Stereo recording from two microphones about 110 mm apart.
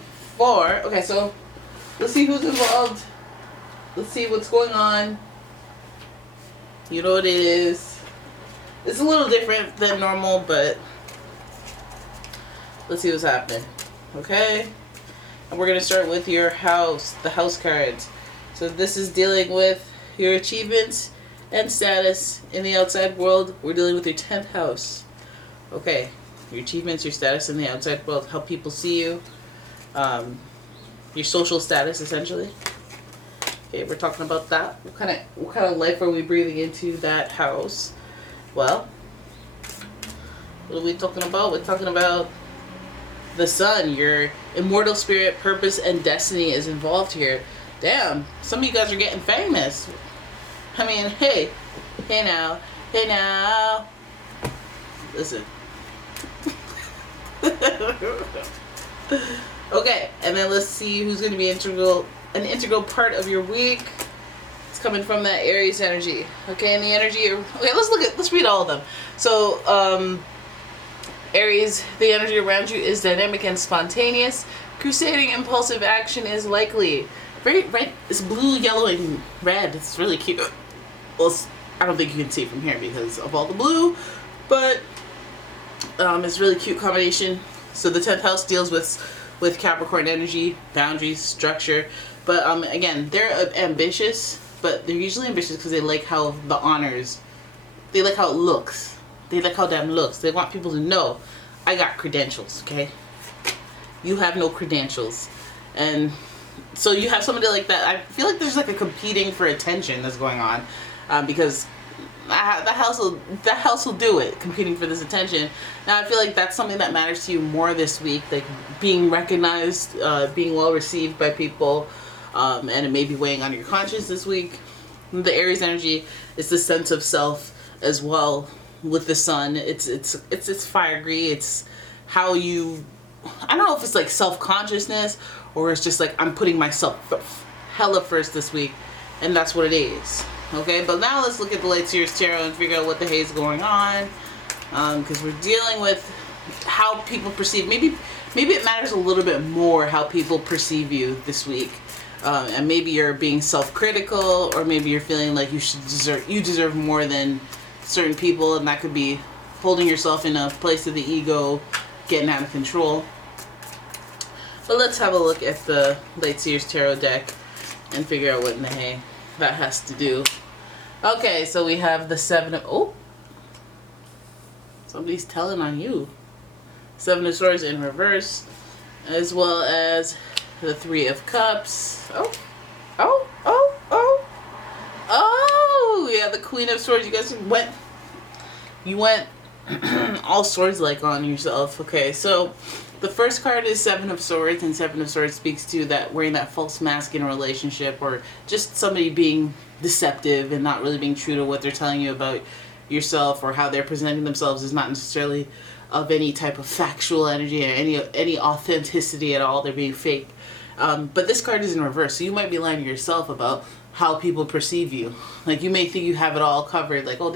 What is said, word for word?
four. Okay, so let's see who's involved. Let's see what's going on. You know what it is. It's a little different than normal, but let's see what's happening. Okay? And we're going to start with your house, the house cards. So this is dealing with your achievements and status in the outside world. We're dealing with your tenth house. Okay. Your achievements, your status in the outside world, how people see you. Um, your social status, essentially. Okay, we're talking about that. What kind of what kind of life are we breathing into that house? Well, what are we talking about? We're talking about the sun. Your immortal spirit, purpose, and destiny is involved here. Damn, some of you guys are getting famous. I mean, hey, hey now, hey now. Listen. Okay, and then let's see who's going to be integral, an integral part of your week. It's coming from that Aries energy. Okay, and the energy. Okay, let's look at. Let's read all of them. So, um, Aries, the energy around you is dynamic and spontaneous. Crusading, impulsive action is likely. Very red. It's blue, yellow, and red. It's really cute. Well, I don't think you can see it from here because of all the blue, but um, it's a really cute combination. So the tenth house deals with with Capricorn energy, boundaries, structure. But um, again, they're ambitious, but they're usually ambitious because they like how the honors, they like how it looks. They like how damn looks. They want people to know, I got credentials, okay? You have no credentials. And so you have somebody like that. I feel like there's like a competing for attention that's going on um, because that house will that house will do it, competing for this attention. Now I feel like that's something that matters to you more this week, like being recognized, uh, being well received by people, um, and it may be weighing on your conscience this week. The Aries energy is the sense of self as well. With the sun, it's it's it's it's fiery. It's how you, I don't know if it's like self-consciousness or it's just like I'm putting myself hella first this week, and that's what it is. Okay, but now let's look at the Light Seers Tarot and figure out what the hay is going on, because um, we're dealing with how people perceive. Maybe maybe it matters a little bit more how people perceive you this week, um, and maybe you're being self-critical, or maybe you're feeling like you should deserve you deserve more than certain people, and that could be holding yourself in a place of the ego, getting out of control. But let's have a look at the Light Seers Tarot deck and figure out what in the hay that has to do. Okay, so we have the seven of, oh, somebody's telling on you. Seven of Swords in reverse, as well as the Three of Cups. Oh, oh, oh, oh, oh, yeah, the Queen of Swords. You guys went, you went all swords like on yourself. Okay, so the first card is Seven of Swords, and Seven of Swords speaks to that wearing that false mask in a relationship, or just somebody being deceptive and not really being true to what they're telling you about yourself, or how they're presenting themselves is not necessarily of any type of factual energy or any any authenticity at all. They're being fake. Um, but this card is in reverse, so you might be lying to yourself about how people perceive you. Like, you may think you have it all covered, like, oh,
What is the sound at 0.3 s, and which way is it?
Speech, 50° left (ahead or behind).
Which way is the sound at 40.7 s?
45° left (ahead or behind).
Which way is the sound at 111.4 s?
50° left (ahead or behind).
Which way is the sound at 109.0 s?
55° left (ahead or behind).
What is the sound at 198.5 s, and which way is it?
Speech, 60° left (ahead or behind).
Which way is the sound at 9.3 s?
65° left (ahead or behind).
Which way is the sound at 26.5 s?
50° left (ahead or behind).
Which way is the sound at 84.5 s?
65° left (ahead or behind).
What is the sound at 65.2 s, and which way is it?
A woman's voice, 45° left (ahead or behind).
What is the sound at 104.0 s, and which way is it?
Speech, 55° left (ahead or behind).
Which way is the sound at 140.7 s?
55° left (ahead or behind).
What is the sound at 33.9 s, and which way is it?
Speech, 45° left (ahead or behind).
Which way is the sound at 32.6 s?
30° left (ahead or behind).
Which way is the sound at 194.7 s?
60° left (ahead or behind).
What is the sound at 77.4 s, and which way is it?
Speech, 45° left (ahead or behind).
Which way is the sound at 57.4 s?
60° left (ahead or behind).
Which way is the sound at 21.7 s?
50° left (ahead or behind).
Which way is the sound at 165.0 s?
50° left (ahead or behind).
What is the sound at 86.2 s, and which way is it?
Speech, 55° left (ahead or behind).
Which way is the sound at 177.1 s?
55° left (ahead or behind).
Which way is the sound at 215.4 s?
55° left (ahead or behind).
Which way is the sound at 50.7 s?
50° left (ahead or behind).